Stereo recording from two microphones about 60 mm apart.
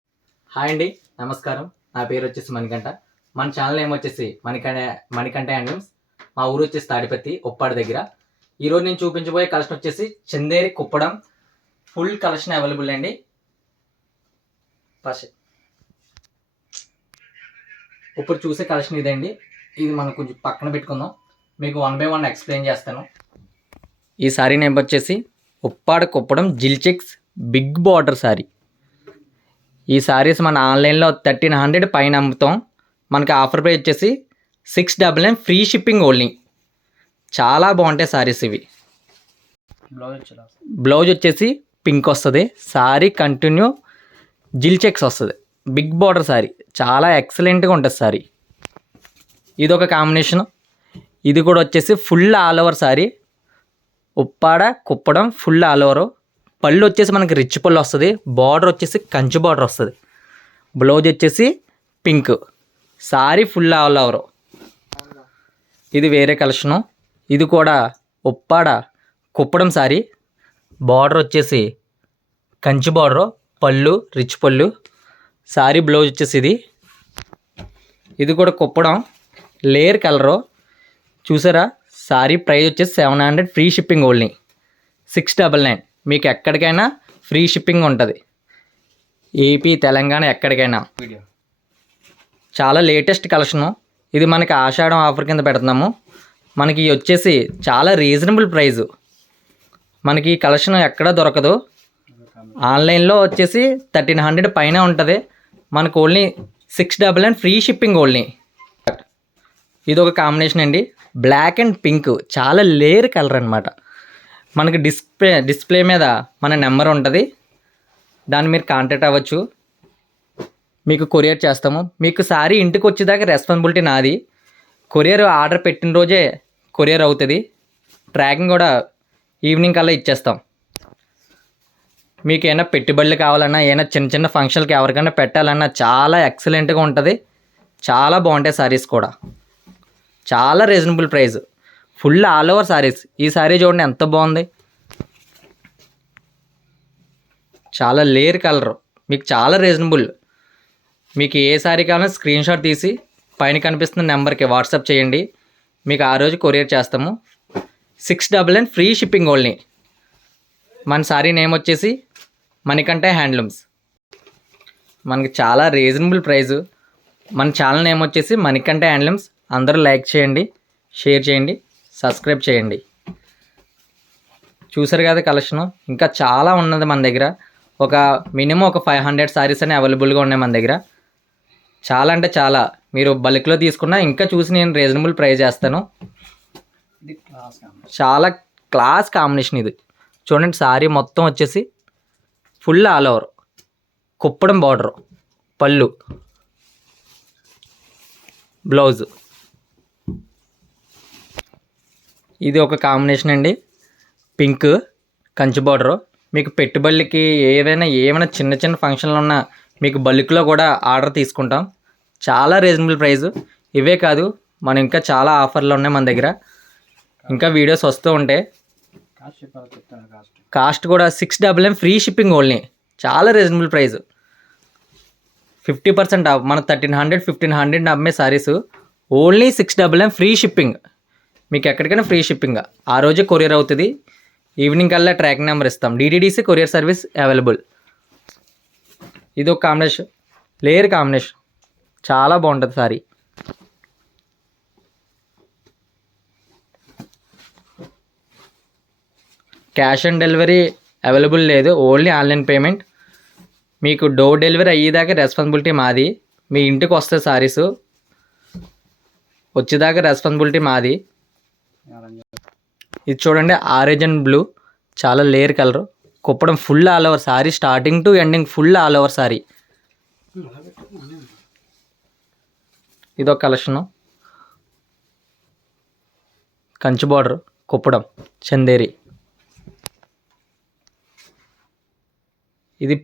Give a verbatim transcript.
Hi అండి, నమస్కారం. నా పేరు వచ్చేసి మణికంఠ. మన ఛానల్ ఏమో వచ్చేసి మణికంఠ మణికంఠ హ్యాండ్లూమ్స్. మా ఊరు వచ్చేసి తాడిపత్రి, ఉప్పాడ దగ్గర. ఈరోజు నేను చూపించబోయే కలెక్షన్ వచ్చేసి Chanderi Kuppadam full collection available అండి. ఫస్ట్ ఇప్పుడు చూసే కలెక్షన్ ఇదండి. ఇది మనం కొంచెం పక్కన పెట్టుకుందాం, మీకు వన్ బై వన్ ఎక్స్ప్లెయిన్ చేస్తాను. ఈ సారీ నేమ్ వచ్చేసి Uppada Kuppadam జిల్చెక్స్ big border sorry. ఈ సారీస్ మన ఆన్లైన్లో థర్టీన్ హండ్రెడ్ పైన అమ్ముతాం. మనకి ఆఫర్ ప్రైస్ వచ్చేసి six double nine free shipping only. చాలా బాగుంటాయి సారీస్ ఇవి. బ్లౌజ్ వచ్చేసి పింక్ వస్తుంది. సారీ కంటిన్యూ జిల్ చెక్స్ వస్తుంది. బిగ్ బార్డర్ సారీ, చాలా ఎక్సలెంట్గా ఉంటుంది సారీ. ఇది ఒక కాంబినేషను. ఇది కూడా వచ్చేసి full all over sorry. Uppada Kuppadam full all over. పళ్ళు వచ్చేసి మనకి రిచ్ పళ్ళు వస్తుంది. బార్డర్ వచ్చేసి కంచి బార్డర్ వస్తుంది. బ్లౌజ్ వచ్చేసి pink. Sorry full all over. ఇది వేరే కలెక్షను. ఇది కూడా ఉప్పాడ కుప్పడం సారీ. బార్డర్ వచ్చేసి కంచి బార్డర్, పళ్ళు రిచ్ పళ్ళు. సారీ బ్లౌజ్ వచ్చేసి ఇది. ఇది కూడా కుప్పడం లేయర్ కలరు. చూసారా? సారీ ప్రైస్ వచ్చేసి seven hundred free shipping only. Six double nine మీకు ఎక్కడికైనా ఫ్రీ షిప్పింగ్ ఉంటుంది. ఏపీ, తెలంగాణ ఎక్కడికైనా. చాలా లేటెస్ట్ కలెక్షను. ఇది మనకి ఆషాఢం ఆఫర్ కింద పెడుతున్నాము. మనకి వచ్చేసి చాలా రీజనబుల్ ప్రైజు. మనకి ఈ కలెక్షన్ ఎక్కడా దొరకదు. ఆన్లైన్లో వచ్చేసి థర్టీన్ హండ్రెడ్ పైన ఉంటుంది. మనకు only six double nine free shipping only. ఇది ఒక కాంబినేషన్ అండి. బ్లాక్ అండ్ పింక్, చాలా లేయర్ కలర్ అనమాట. మనకి డిస్ప్లే డిస్ప్లే మీద మన నెంబర్ ఉంటుంది, దాన్ని మీరు కాంటాక్ట్ అవ్వచ్చు. మీకు కొరియర్ చేస్తాము. మీకు సారీ ఇంటికి వచ్చేదాకా రెస్పాన్సిబిలిటీ నాది. కొరియర్ ఆర్డర్ పెట్టిన రోజే కొరియర్ అవుతుంది. ట్రాకింగ్ కూడా ఈవినింగ్ కల్లా ఇచ్చేస్తాం. మీకు ఏమైనా పెట్టుబడులు కావాలన్నా, ఏమైనా చిన్న చిన్న ఫంక్షన్లకి ఎవరికైనా పెట్టాలన్నా చాలా ఎక్సలెంట్గా ఉంటుంది. చాలా బాగుంటాయి సారీస్ కూడా. చాలా reasonable price. Full all over saris. ఈ సారీ చూడండి ఎంత బాగుంది. చాలా లేయర్ కలర్. మీకు చాలా రీజనబుల్. మీకు ఏ సారీ కావాలన్నా స్క్రీన్ షాట్ తీసి పైన కనిపిస్తున్న నెంబర్కి వాట్సాప్ చేయండి. మీకు ఆ రోజు కొరియర్ చేస్తాము. Six double nine free shipping only. మన సారీ నేమ్ వచ్చేసి మణికంఠ హ్యాండ్లూమ్స్. మనకి చాలా రీజనబుల్ ప్రైజు. మన ఛానల్ నేమ్ వచ్చేసి మణికంఠ హ్యాండ్లూమ్స్. అందరూ లైక్ చేయండి, షేర్ చేయండి, సబ్స్క్రైబ్ చేయండి. చూసారు కదా కలెక్షను. ఇంకా చాలా ఉన్నది మన దగ్గర. ఒక మినిమం ఒక ఫైవ్ హండ్రెడ్ సారీస్ అనేవి అవైలబుల్గా ఉన్నాయి మన దగ్గర. చాలా అంటే చాలా. మీరు బల్క్లో తీసుకున్నా ఇంకా చూసి నేను రీజనబుల్ ప్రైస్ చేస్తాను. చాలా క్లాస్ కాంబినేషన్ ఇది. చూడండి, సారీ మొత్తం వచ్చేసి full all over Kuppadam border, పళ్ళు, బ్లౌజ్. ఇది ఒక కాంబినేషన్ అండి. Pink Kanchi border. మీకు పెట్టుబడులకి ఏవైనా ఏమైనా చిన్న చిన్న ఫంక్షన్లు ఉన్నా మీకు బల్క్లో కూడా ఆర్డర్ తీసుకుంటాం. చాలా రీజనబుల్ ప్రైస్. ఇవే కాదు, మనం ఇంకా చాలా ఆఫర్లు ఉన్నాయి మన దగ్గర. ఇంకా వీడియోస్ వస్తూ ఉంటాయి. కాస్ట్ కూడా six double nine free shipping only. చాలా reasonable price. Fifty percent of. మన థర్టీన్ హండ్రెడ్ ఫిఫ్టీన్ హండ్రెడ్ అమ్మే saris only six double nine free shipping. మీకు ఎక్కడికైనా ఫ్రీ షిప్పింగ్. ఆ రోజే కొరియర్ అవుతుంది. ఈవినింగ్ కల్లా ట్రాకింగ్ నెంబర్ ఇస్తాం. DTDC courier service available. ఇది ఒక కాంబినేషన్, లేయర్ కాంబినేషన్. చాలా బాగుంటుంది sorry. Cash on delivery available లేదు, ఓన్లీ ఆన్లైన్ పేమెంట్. మీకు డోర్ డెలివరీ అయ్యేదాకా రెస్పాన్సిబిలిటీ మాది. మీ ఇంటికి వస్తాయి సారీస్, వచ్చేదాకా రెస్పాన్సిబిలిటీ మాది. ఇది చూడండి, ఆరెంజ్ అండ్ బ్లూ, చాలా layer colour. Kuppadam full all over sorry. Starting to ending full all over sorry. ఇదొక కలెక్షను. కంచి బార్డర్, కుప్పడం, చందేరి. ఇది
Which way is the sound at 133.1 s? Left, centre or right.
Left.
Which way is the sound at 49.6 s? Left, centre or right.
Centre.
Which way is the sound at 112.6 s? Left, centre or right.
Centre.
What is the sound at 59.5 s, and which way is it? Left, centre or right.
Speech, left.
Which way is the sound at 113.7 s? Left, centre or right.
Centre.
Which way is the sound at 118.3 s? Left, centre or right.
Left.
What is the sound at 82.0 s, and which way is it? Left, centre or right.
Speech, centre.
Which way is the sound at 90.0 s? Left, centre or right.
Left.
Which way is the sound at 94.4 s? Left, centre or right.
Centre.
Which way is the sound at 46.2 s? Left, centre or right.
Left.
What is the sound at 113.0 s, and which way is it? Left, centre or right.
Speech, left.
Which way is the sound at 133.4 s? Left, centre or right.
Left.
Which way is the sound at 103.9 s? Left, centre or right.
Centre.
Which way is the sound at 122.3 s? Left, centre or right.
Centre.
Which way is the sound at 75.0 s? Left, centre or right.
Centre.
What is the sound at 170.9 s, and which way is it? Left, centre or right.
Speech, centre.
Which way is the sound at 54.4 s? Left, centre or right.
Left.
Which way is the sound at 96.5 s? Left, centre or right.
Centre.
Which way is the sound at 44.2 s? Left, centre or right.
Centre.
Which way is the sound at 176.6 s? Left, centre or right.
Centre.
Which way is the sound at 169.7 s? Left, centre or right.
Left.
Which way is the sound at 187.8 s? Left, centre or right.
Centre.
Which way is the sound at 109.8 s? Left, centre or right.
Centre.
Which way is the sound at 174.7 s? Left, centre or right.
Centre.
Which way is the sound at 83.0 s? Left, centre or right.
Centre.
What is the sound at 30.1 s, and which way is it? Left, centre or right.
Speech, centre.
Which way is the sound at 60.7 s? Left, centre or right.
Left.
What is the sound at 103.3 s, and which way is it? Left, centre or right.
Speech, left.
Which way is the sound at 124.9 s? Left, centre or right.
Left.